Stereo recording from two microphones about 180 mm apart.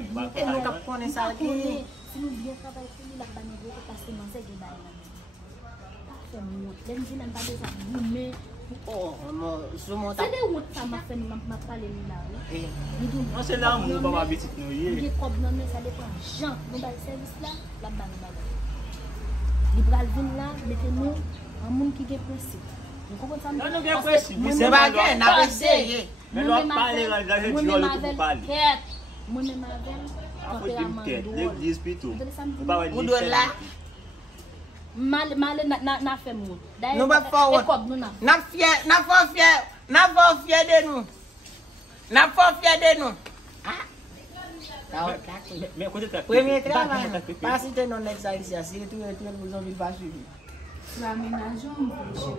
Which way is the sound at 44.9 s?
5° right (ahead or behind).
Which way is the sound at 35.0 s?
Centre (ahead or behind).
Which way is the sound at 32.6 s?
10° right (ahead or behind).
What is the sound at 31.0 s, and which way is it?
A woman's voice, 10° right (ahead or behind).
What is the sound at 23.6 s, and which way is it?
A woman's voice, 15° right (ahead or behind).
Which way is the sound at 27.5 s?
5° right (ahead or behind).